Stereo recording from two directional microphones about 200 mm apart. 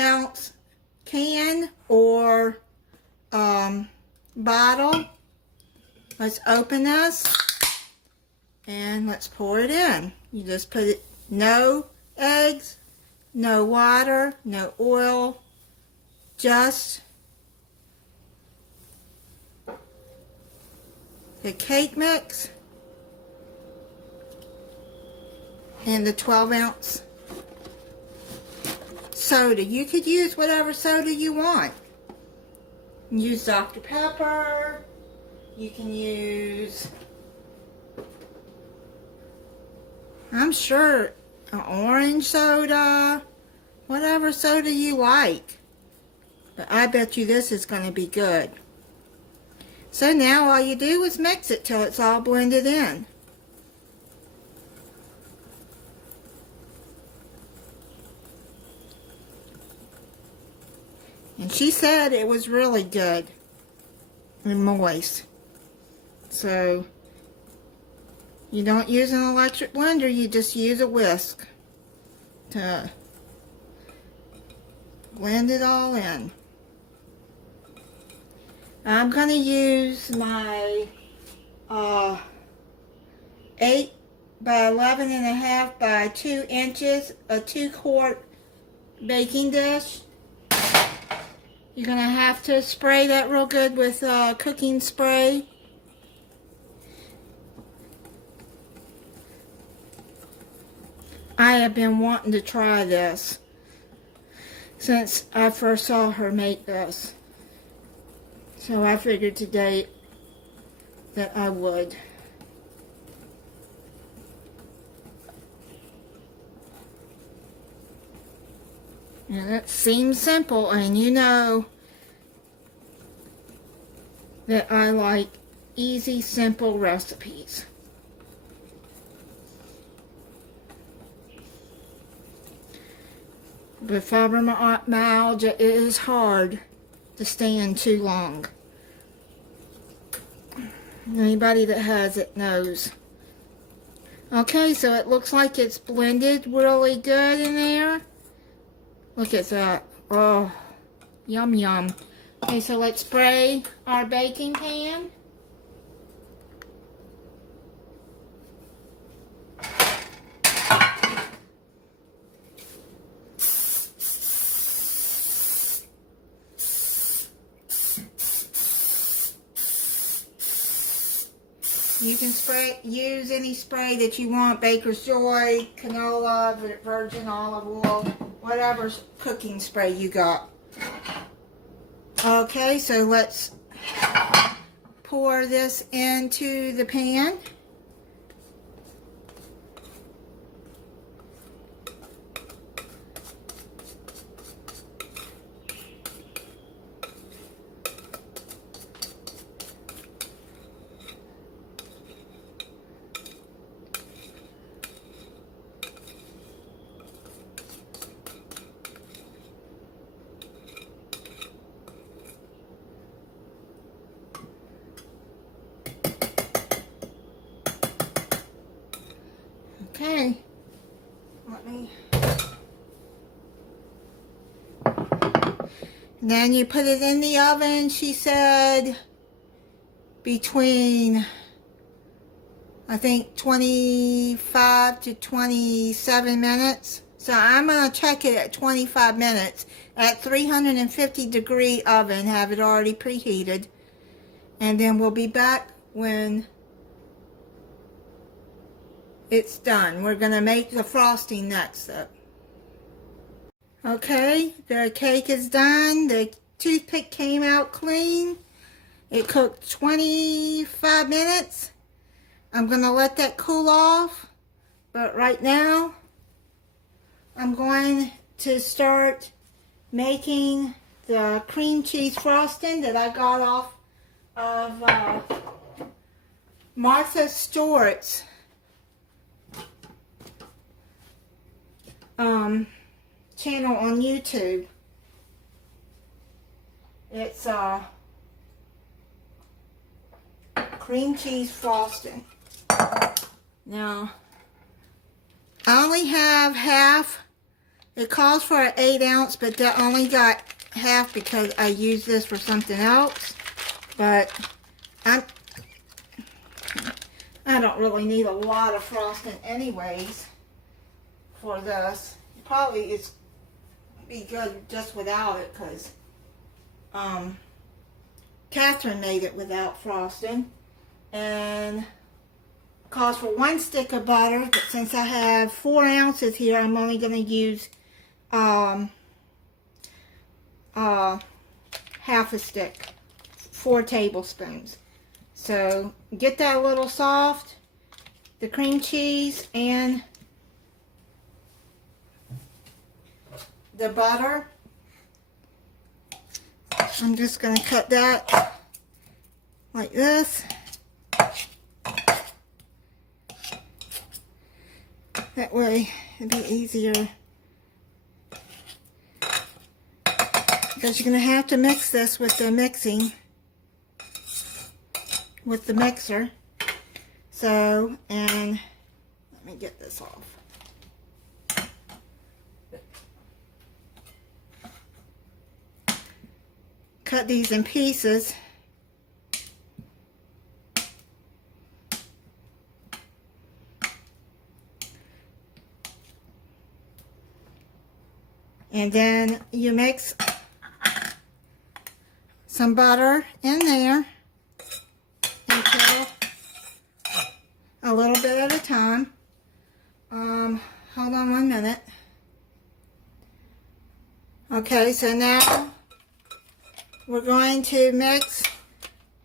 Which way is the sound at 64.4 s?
50° left (ahead or behind).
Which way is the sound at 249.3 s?
50° left (ahead or behind).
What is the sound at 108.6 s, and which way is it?
A woman's voice, 40° left (ahead or behind).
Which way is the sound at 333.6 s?
30° left (ahead or behind).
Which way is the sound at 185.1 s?
50° left (ahead or behind).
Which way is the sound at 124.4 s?
50° left (ahead or behind).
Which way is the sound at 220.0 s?
50° left (ahead or behind).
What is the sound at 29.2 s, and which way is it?
A woman's voice, 50° left (ahead or behind).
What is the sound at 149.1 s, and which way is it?
A woman's voice, 50° left (ahead or behind).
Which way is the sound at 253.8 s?
45° left (ahead or behind).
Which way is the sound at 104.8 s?
50° left (ahead or behind).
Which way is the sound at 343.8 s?
35° left (ahead or behind).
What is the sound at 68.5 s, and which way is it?
Speech, 50° left (ahead or behind).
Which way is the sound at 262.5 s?
50° left (ahead or behind).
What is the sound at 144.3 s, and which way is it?
Speech, 50° left (ahead or behind).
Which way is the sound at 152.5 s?
40° left (ahead or behind).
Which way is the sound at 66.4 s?
50° left (ahead or behind).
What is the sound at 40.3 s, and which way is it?
A woman's voice, 50° left (ahead or behind).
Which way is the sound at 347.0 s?
45° left (ahead or behind).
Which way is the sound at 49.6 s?
50° left (ahead or behind).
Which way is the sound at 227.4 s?
50° left (ahead or behind).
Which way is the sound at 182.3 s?
40° left (ahead or behind).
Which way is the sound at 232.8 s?
50° left (ahead or behind).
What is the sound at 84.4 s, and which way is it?
Speech, 50° left (ahead or behind).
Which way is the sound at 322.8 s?
15° left (ahead or behind).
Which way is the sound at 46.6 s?
45° left (ahead or behind).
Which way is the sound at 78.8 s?
50° left (ahead or behind).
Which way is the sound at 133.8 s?
50° left (ahead or behind).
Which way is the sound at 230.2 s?
50° left (ahead or behind).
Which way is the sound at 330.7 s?
35° left (ahead or behind).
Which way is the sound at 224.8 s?
10° left (ahead or behind).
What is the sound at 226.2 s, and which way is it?
Speech, 50° left (ahead or behind).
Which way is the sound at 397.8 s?
50° left (ahead or behind).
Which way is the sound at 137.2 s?
45° left (ahead or behind).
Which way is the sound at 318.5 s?
45° left (ahead or behind).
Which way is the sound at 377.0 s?
45° left (ahead or behind).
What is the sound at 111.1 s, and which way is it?
Speech, 45° left (ahead or behind).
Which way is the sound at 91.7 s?
45° left (ahead or behind).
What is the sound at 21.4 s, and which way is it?
Speech, 50° left (ahead or behind).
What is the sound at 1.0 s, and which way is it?
Speech, 50° left (ahead or behind).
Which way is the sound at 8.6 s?
50° left (ahead or behind).